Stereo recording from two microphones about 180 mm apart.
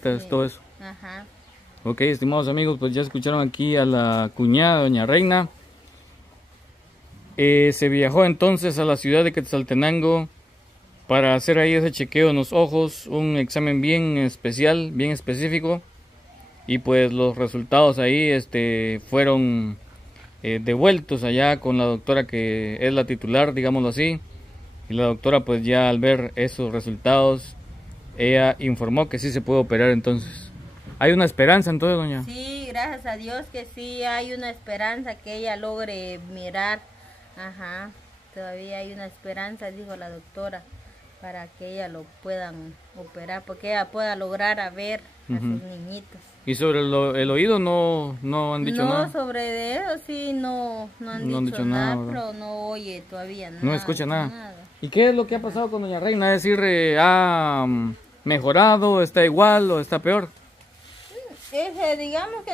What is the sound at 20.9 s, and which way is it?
A woman's voice, 5° left (ahead or behind).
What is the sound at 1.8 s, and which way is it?
Speech, 10° left (ahead or behind).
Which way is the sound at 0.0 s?
10° left (ahead or behind).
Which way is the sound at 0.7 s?
Centre (ahead or behind).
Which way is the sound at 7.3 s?
10° left (ahead or behind).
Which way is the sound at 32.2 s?
Centre (ahead or behind).